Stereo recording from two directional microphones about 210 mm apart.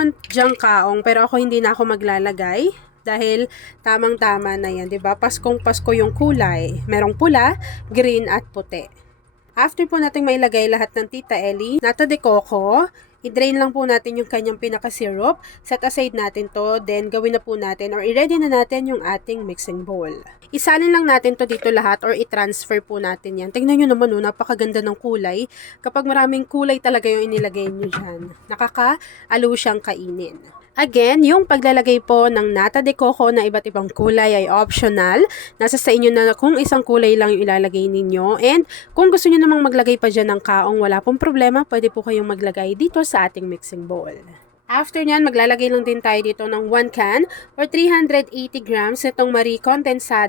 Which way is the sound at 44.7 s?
35° left (ahead or behind).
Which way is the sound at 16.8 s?
35° left (ahead or behind).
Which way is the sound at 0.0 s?
45° left (ahead or behind).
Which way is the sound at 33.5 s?
35° left (ahead or behind).